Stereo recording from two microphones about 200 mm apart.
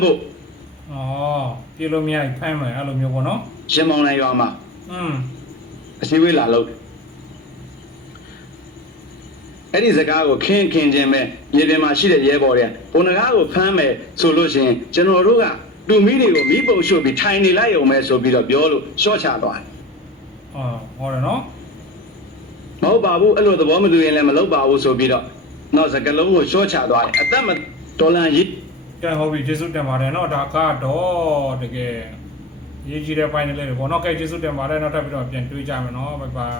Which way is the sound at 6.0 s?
50° left (ahead or behind).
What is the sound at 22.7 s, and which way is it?
A man's voice, 50° left (ahead or behind).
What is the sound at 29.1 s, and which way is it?
Speech, centre (ahead or behind).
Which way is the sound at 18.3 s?
50° left (ahead or behind).